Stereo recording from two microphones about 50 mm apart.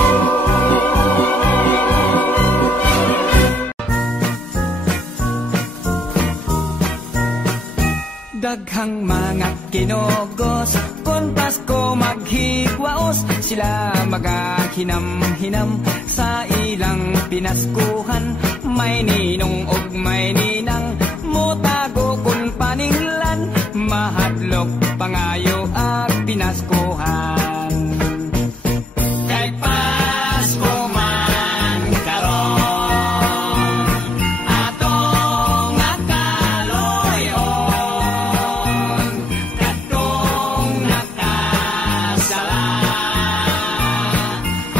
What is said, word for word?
Daghang mga kinogos, kung Pasko maghigwaos, sila magahinam-hinam sa ilang pinaskuhan. May ninong og may ninang, mutago kun paninglan, mahadlok pangayo at pinaskuhan. Kay Pasko man karon, atong akaloyon, katong nakasala,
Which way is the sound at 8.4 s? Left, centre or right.
Centre.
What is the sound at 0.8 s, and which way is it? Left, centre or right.
Music, left.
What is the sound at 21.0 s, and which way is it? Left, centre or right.
Music, left.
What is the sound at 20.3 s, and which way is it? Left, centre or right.
Jingle bell, left.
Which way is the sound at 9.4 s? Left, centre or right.
Left.